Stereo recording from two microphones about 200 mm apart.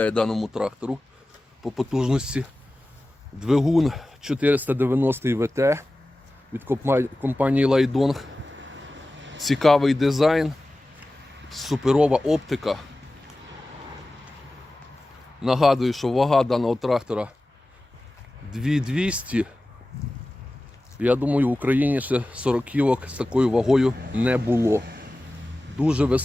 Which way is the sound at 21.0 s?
5° right (ahead or behind).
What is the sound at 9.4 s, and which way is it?
Speech, centre (ahead or behind).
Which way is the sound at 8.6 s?
70° right (ahead or behind).